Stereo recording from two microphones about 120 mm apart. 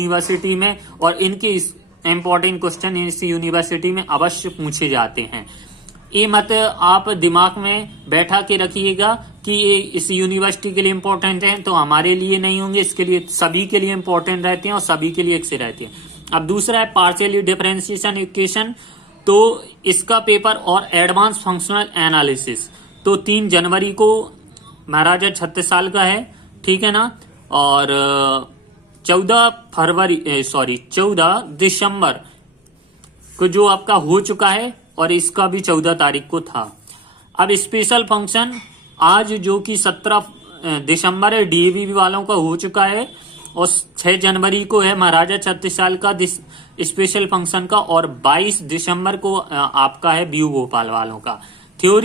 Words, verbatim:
University में, और इनके इम्पोर्टेंट क्वेश्चन इस यूनिवर्सिटी में अवश्य पूछे जाते हैं। ये मत आप दिमाग में बैठा के रखिएगा कि ये इस यूनिवर्सिटी के लिए इम्पोर्टेंट है तो हमारे लिए नहीं होंगे, इसके लिए सभी के लिए इम्पोर्टेंट रहते हैं और सभी के लिए एक से रहते हैं। अब दूसरा है पार्शियली डिफरेंशिएशन इक्वेशन, तो इसका पेपर और एडवांस फंक्शनल एनालिसिस तो तीन जनवरी को महाराजा छत्तीस साल का है, ठीक है ना, और चौदह फरवरी सॉरी चौदह दिसंबर को जो आपका हो चुका है और इसका भी चौदह तारीख को था। अब स्पेशल फंक्शन आज जो कि सत्रह दिसंबर है डीएवी वालों का हो चुका है और छह जनवरी को है महाराजा छत्तीस साल का स्पेशल फंक्शन का, और बाईस दिसंबर को आपका है बीयू भोपाल वालों का। थ्योरी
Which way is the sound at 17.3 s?
45° right (ahead or behind).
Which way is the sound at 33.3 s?
45° right (ahead or behind).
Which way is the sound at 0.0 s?
30° right (ahead or behind).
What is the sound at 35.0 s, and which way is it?
Speech, 40° right (ahead or behind).